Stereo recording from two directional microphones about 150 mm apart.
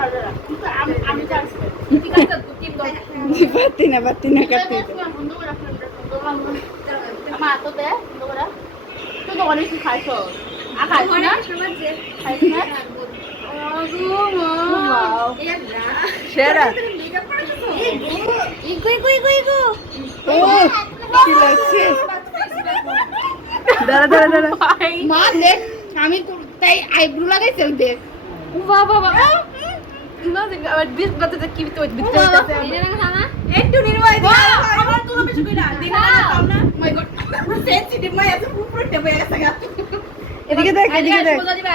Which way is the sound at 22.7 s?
45° left (ahead or behind).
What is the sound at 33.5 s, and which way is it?
Speech, 90° left.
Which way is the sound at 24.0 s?
Centre (ahead or behind).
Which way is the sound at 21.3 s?
50° left (ahead or behind).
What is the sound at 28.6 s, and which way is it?
A woman's voice, 40° left (ahead or behind).